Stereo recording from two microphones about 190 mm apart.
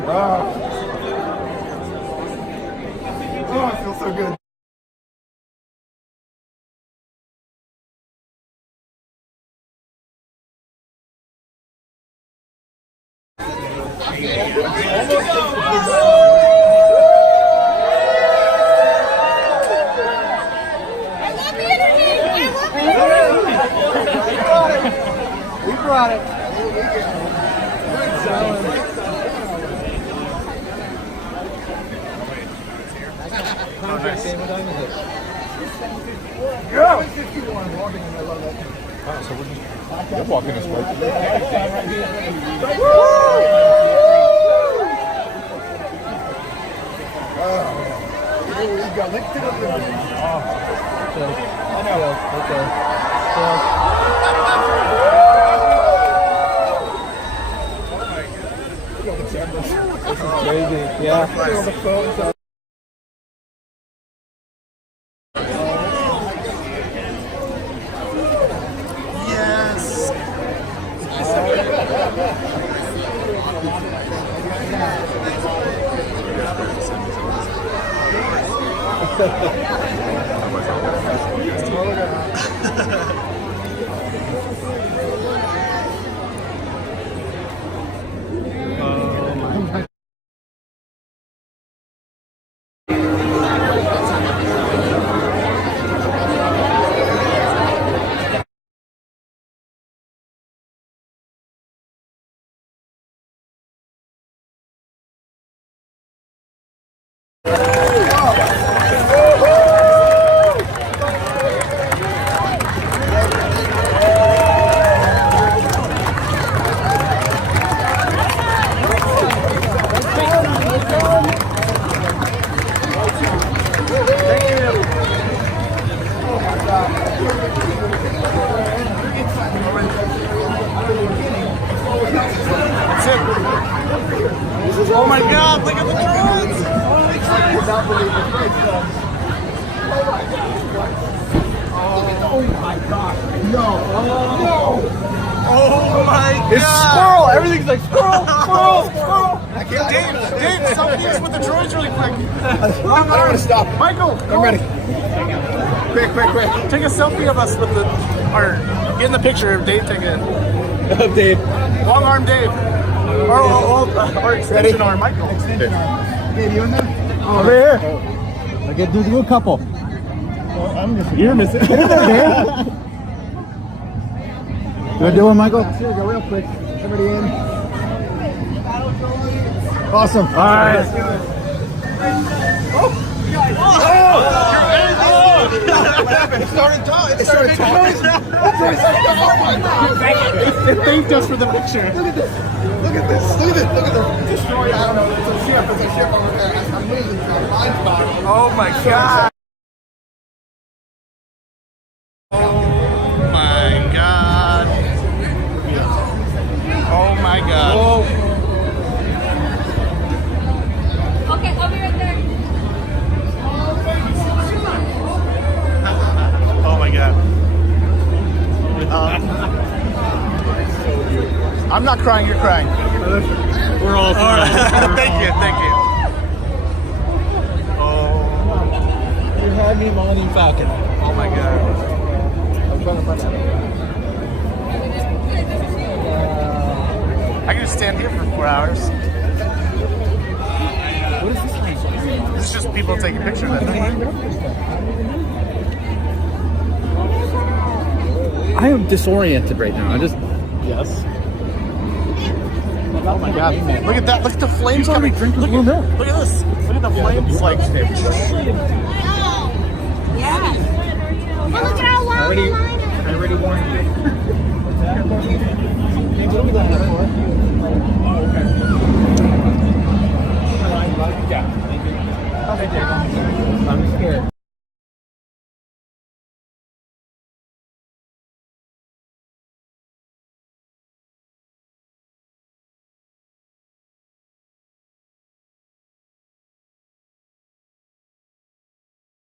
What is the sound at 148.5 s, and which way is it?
Speech, centre (ahead or behind).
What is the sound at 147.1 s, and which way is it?
Speech, 5° right (ahead or behind).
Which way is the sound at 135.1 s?
15° left (ahead or behind).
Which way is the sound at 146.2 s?
5° left (ahead or behind).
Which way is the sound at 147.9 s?
10° left (ahead or behind).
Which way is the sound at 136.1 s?
15° left (ahead or behind).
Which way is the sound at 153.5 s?
50° left (ahead or behind).